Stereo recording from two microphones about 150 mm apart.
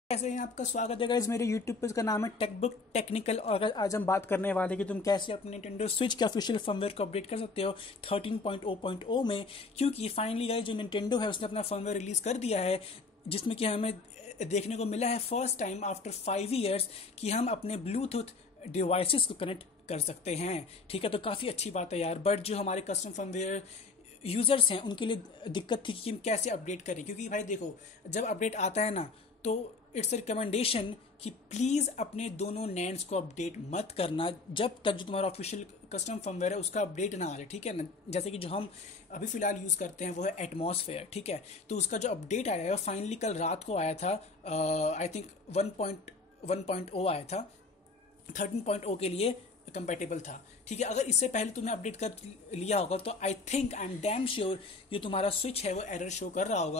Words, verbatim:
कैसे हैं, आपका स्वागत है गाइस मेरे यूट्यूब पे। इसका नाम है टेकबुक टेक्निकल और आज हम बात करने वाले कि तुम कैसे अपने निंटेंडो स्विच के ऑफिशियल फर्मवेयर को अपडेट कर सकते हो thirteen point zero point zero में, क्योंकि फाइनली गाइस जो निंटेंडो है उसने अपना फर्मवेयर रिलीज कर दिया है, जिसमें कि हमें देखने को मिला है first time after five years कि हम अपने ब्लूटूथ डिवाइसेस को कनेक्ट कर सकते हैं। ठीक है, तो काफ़ी अच्छी बात है यार। बट जो हमारे कस्टम फर्मवेयर यूज़र्स हैं उनके लिए दिक्कत थी कि हम कैसे अपडेट करें, क्योंकि भाई देखो जब अपडेट आता है ना तो इट्स रिकमेंडेशन कि प्लीज़ अपने दोनों नैंड्स को अपडेट मत करना जब तक जो तुम्हारा ऑफिशियल कस्टम फर्मवेयर है उसका अपडेट ना आ जाए। ठीक है ना, जैसे कि जो हम अभी फिलहाल यूज़ करते हैं वो है एटमॉस्फेयर। ठीक है, तो उसका जो अपडेट आया है फाइनली कल रात को आया था, I think one point one point zero आया था, थर्टीन पॉइंट ज़ीरो के लिए कंपैटिबल था। ठीक है, अगर इससे पहले तुमने अपडेट कर लिया होगा तो I think I am damn sure ये तुम्हारा स्विच है वो एरर शो कर रहा होगा।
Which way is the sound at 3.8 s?
20° left (ahead or behind).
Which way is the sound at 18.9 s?
40° left (ahead or behind).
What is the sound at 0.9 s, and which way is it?
Speech, 30° left (ahead or behind).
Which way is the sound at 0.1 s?
50° left (ahead or behind).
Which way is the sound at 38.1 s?
45° left (ahead or behind).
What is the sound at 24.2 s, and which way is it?
A woman's voice, 40° left (ahead or behind).